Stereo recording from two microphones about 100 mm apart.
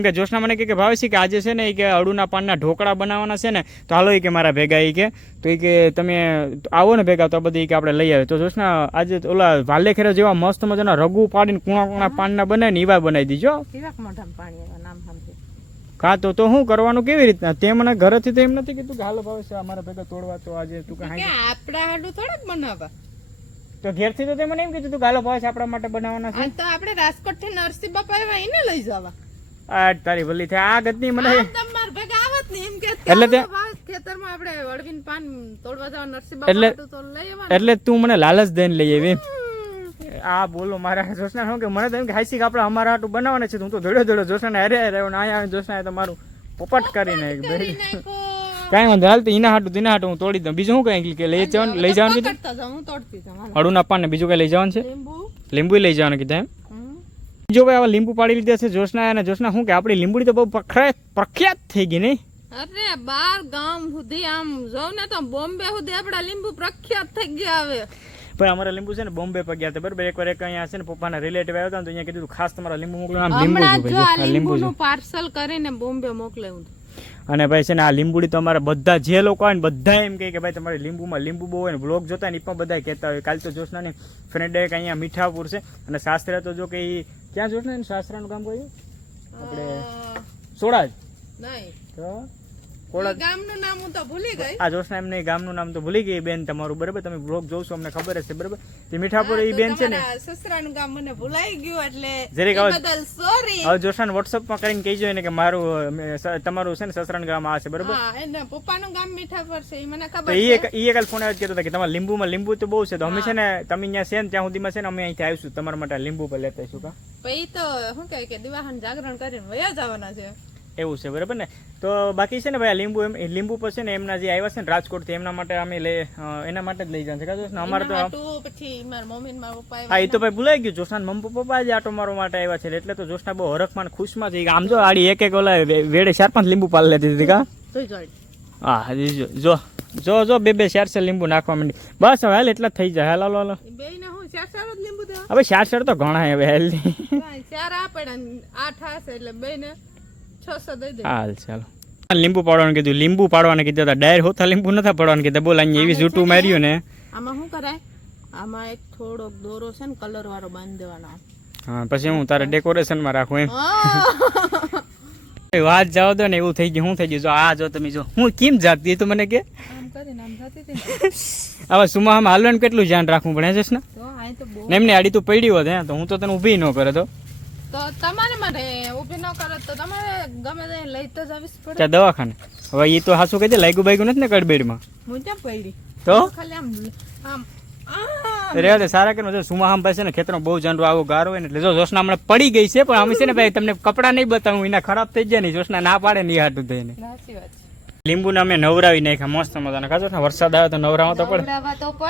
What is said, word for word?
કે જોશના મને કે ભાવે છે કે આજે છે ને એ કે અડુના પાનના ઢોકળા બનાવવાના છે ને તો હાલો એ કે મારા ભેગા એ કે તો એ કે તમે આવો ને ભેગા તો આ બધી કે આપણે લઈ આવે. તો જોશના આજે ઓલા વાલે ખેરા જેવા મસ્ત મજાના રગુ પાડીને કુણા કુણા પાનના બનાવીને એવા બનાવી દીજો. કા તો તો શું કરવાનું કેવી રીતના તે મને ઘરેથી તો એમ નથી કીધું કે હાલો ભાવે છે અમારા ભેગા તોડવા તો આજે તું કે આપડા હાડું થોડક બનાવવા તો ઘેરથી તો તે મને એમ કીધું કે હાલો ભાવે છે આપણા માટે બનાવવાના છે તો આપણે રાજકોટ થી નરસિંહ બાપા એવા એને લઈ જવા. આ તારી ભલી થાય આ ગતની મને તમાર ભેગા આવત ને એમ કે એટલે તે ખેતરમાં આપણે વળવીન પાન તોડવા જાવ નરસિંહ બાપા તો લઈ આવવા એટલે તું મને લાલચ દઈને લઈ આવી. આ બોલો મારા જોશના શું કે મને તો એમ કે હાઈસી આપણે અમારા હાટું બનાવવાના છે. હું તો ધોડ્યો ધોડ્યો જોશનાને હારે હારે અહીંયા આવે જોશનાએ તો મારું પોપટ કરીને કાંઈ વાંધો હાલ તો એના હાટું તેના હાટું હું તોડી દઉં. બીજું શું કઈ કે લઈ જવાનું લઈ જવાનું કીધું અડુના પાન ને બીજું કઈ લઈ જવાનું છે લીંબુ લઈ જવાનું કીધું એમ. જો ભાઈ આવા લીંબુ પાડી લીધા છે જોશના અને જોશના શું કે આપણી લીંબુડી તો બહુ પ્રખ્યાત થઈ ગઈ નહીં. અરે બાર ગામ સુધી આમ જોઉં ને તો બોમ્બે સુધી આપડા લીંબુ પ્રખ્યાત થઈ ગયા આવે. ભાઈ અમારા લીંબુ છે ને બોમ્બે પર ગયા હતા બરાબર. એકવાર એક અહીંયા છે ને પપ્પાના રિલેટિવ આવ્યા હતા તો અહીંયા કીધું ખાસ તમારા લીંબુ મોકલો. આમ લીંબુ લીંબુનું પાર્સલ કરીને બોમ્બે મોકલાવ્યું. અને ભાઈ છે ને આ લીંબુડી તો અમારા બધા જે લોકો આવે ને બધા એમ કહે કે ભાઈ તમારે લીંબુમાં લીંબુ બહુ હોય ને બ્લોગ જોતા ને એ પણ બધા કહેતા હોય. કાલે તો જોશનાની ફ્રેન્ડ એક અહીંયા મીઠાપુર છે અને શાસ્ત્રા તો જો કે એ ક્યાં જોશના ને શાસ્ત્રાનું કામ કર્યું આપણે સોડા જ નહીં તો ગામનું નામ હું તો ભૂલી ગઈ. આ જોશના એમને ગામનું નામ તો ભૂલી ગઈ બેન તમારું બરાબર. તમે બ્લોગ જોશો અમને ખબર હશે બરાબર. તે મીઠાપુર એ બેન છે ને સસરાનું ગામ મને ભૂલાઈ ગયું એટલે જરીક બદલ સોરી. હવે જોશનાને WhatsApp માં કરીને કહીજો એને કે મારું તમારું છે ને સસરાનું ગામ આ છે બરાબર. હા એને પપ્પાનું ગામ મીઠાપુર છે એ મને ખબર છે. એ એ કાલ ફોન આવ્યો કહેતો હતા કે તમારા લીંબુમાં લીંબુ તો બહુ છે તો અમે છે ને તમે અહીંયા છે ને ત્યાં સુધીમાં છે ને અમે અહીંથી આવીશું તમારા માટે લીંબુ પર લેતા આવીશું. કા પછી તો શું કહે કે દિવાહન જાગરણ કરીને વયા જવાના છે એવું છે બરાબર ને. તો બાકી છે ને ભાઈ લીંબુ એમ લીંબુ પર છે ને એમના જે આવ્યા છે ને રાજકોટ થી એમના માટે અમે લઈ એના માટે જ લઈ જવાનું છે. અમારે તો પછી મારા મમ્મી ને મારા પપ્પા હા એ તો ભાઈ ભૂલાઈ ગયું. જોશના મમ્મી પપ્પા જ આટો મારવા માટે આવ્યા છે એટલે તો જોશના બહુ હરખમાં ખુશમાં છે. આમ જો આડી એક એક ઓલા વેડે ચાર પાંચ લીંબુ પાલ લેતી હતી કા હા જો જો જો બે બે ચાર ચાર લીંબુ નાખવા માંડી બસ હવે હાલ એટલા થઈ જાય. હાલ હાલો હાલો હવે ચાર ચાર તો ઘણા હવે હાલ ચાર આપડે આઠ હશે એટલે બે ને હાલ ચાલો લીંબુ પાડવાનું કીધું લીંબુ પાડવાને કીધું હતા ડાયર હોતા લીંબુ નથી પાડવાનું કીધું. બોલ અહીંયા એવી જૂટું માર્યું ને આમાં શું કરાય આમાં એક થોડોક દોરો છે ને કલર વાળો બાંધી દેવાનો. હા પછી હું તારે ડેકોરેશન માં રાખું એમ વાત જાવ દો ને એવું થઈ ગયું. શું થઈ ગયું જો આ જો તમે જો હું કેમ જાગતી તો મને કે હવે સુમામાં હાલવાનું કેટલું ધ્યાન રાખવું પડે છે ને એમને આડી તું પડી હોત હે તો હું તો તને ઊભી ન કરે તો તો તમારે માટે ઊભી ન કરે તો તમારે ગમે તે લઈ તો જવીશ પડે દવાખાને. હવે એ તો હાસુ કહી દે લાગ્યું બાગ્યું નથી ને કડબેડમાં હું ત્યાં પડી તો ખાલી આમ આમ રે દે સારા કે જો સુમાહામ પાસે ને ખેતરમાં બહુ જાંડો આવો ગાર હોય ને એટલે જો જોશના હમણાં પડી ગઈ છે પણ અમે છે ને ભાઈ તમને કપડા નહીં બતાવું એના ખરાબ થઈ જાય ને જોશના ના પાડે ને હાટું થઈને. લીંબુ ને અમે નવરાવી નાખ્યા મસ્ત મજાના કાજો વરસાદ આવે તો નવરાવો તો પડે.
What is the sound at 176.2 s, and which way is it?
Speech, 15° right (ahead or behind).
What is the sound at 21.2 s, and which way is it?
Speech, 90° left.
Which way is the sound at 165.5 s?
Centre (ahead or behind).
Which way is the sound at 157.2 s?
15° left (ahead or behind).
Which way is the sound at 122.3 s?
15° left (ahead or behind).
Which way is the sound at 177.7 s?
70° left (ahead or behind).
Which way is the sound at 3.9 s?
20° left (ahead or behind).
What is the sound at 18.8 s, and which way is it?
Speech, 40° left (ahead or behind).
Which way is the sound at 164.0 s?
60° left (ahead or behind).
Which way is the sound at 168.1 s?
15° left (ahead or behind).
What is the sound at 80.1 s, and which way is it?
Speech, 10° left (ahead or behind).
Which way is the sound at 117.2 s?
50° left (ahead or behind).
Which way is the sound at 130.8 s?
30° left (ahead or behind).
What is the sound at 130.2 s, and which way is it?
Speech, 10° left (ahead or behind).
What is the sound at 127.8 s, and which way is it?
Speech, 90° left.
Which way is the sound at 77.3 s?
30° left (ahead or behind).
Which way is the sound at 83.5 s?
40° left (ahead or behind).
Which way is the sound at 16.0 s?
5° right (ahead or behind).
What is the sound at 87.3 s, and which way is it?
Speech, 35° left (ahead or behind).